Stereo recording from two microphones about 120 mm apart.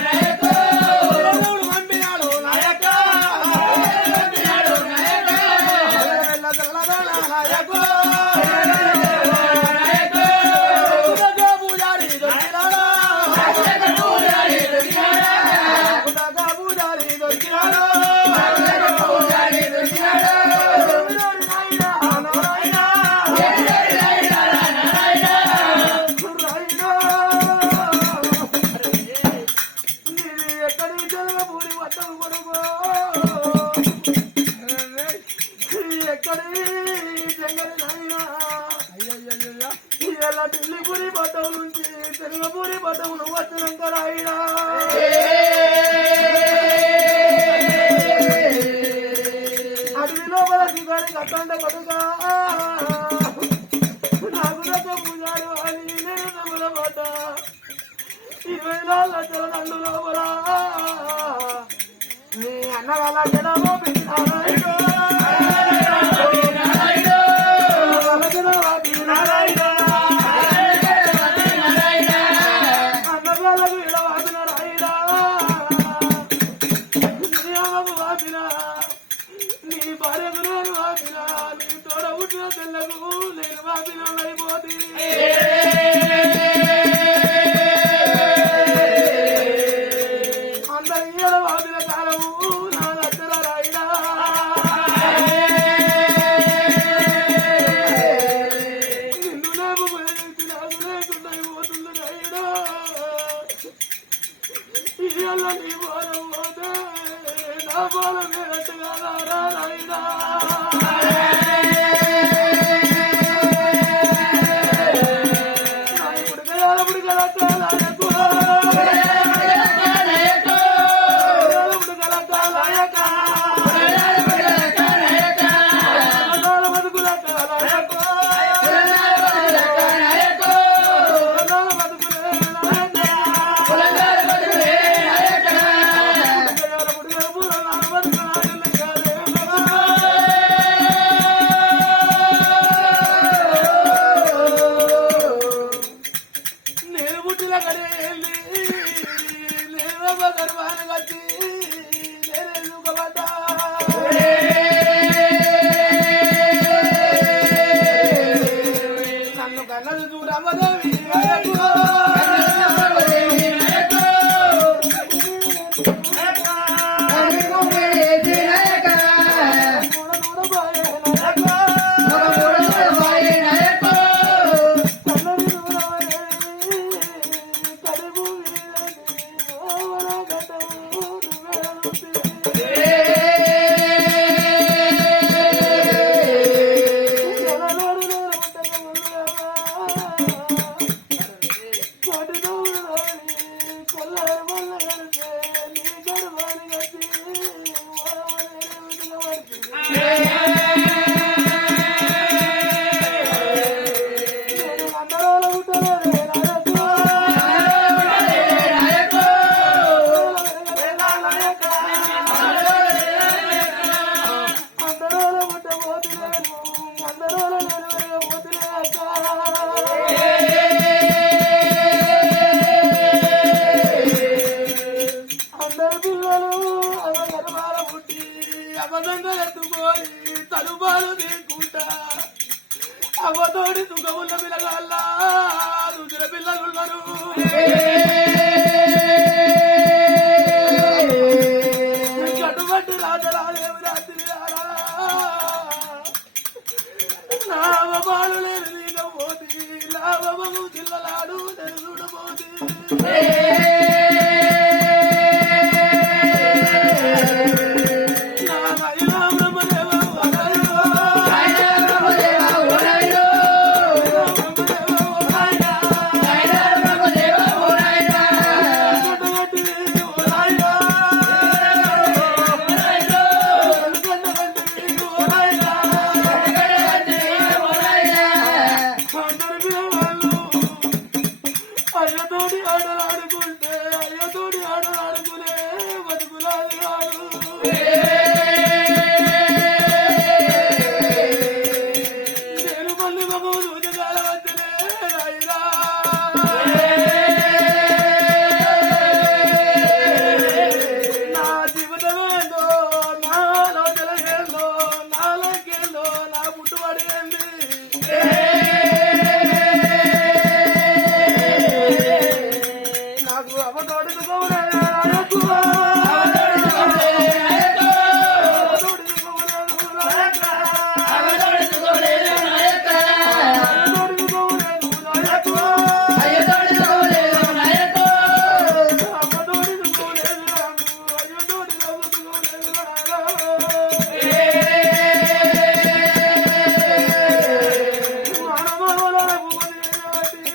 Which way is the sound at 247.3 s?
45° right (ahead or behind).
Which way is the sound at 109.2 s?
40° right (ahead or behind).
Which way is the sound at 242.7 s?
50° right (ahead or behind).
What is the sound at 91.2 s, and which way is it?
Music, 40° right (ahead or behind).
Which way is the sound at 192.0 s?
45° right (ahead or behind).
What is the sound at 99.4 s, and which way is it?
Music, 40° right (ahead or behind).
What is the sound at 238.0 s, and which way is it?
Music, 40° right (ahead or behind).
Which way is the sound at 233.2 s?
40° right (ahead or behind).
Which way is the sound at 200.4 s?
40° right (ahead or behind).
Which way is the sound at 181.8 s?
40° right (ahead or behind).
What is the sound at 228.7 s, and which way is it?
Music, 40° right (ahead or behind).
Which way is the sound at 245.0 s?
40° right (ahead or behind).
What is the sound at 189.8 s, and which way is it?
Music, 40° right (ahead or behind).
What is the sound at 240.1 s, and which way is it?
Music, 40° right (ahead or behind).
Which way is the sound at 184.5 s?
40° right (ahead or behind).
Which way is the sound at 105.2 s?
45° right (ahead or behind).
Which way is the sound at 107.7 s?
45° right (ahead or behind).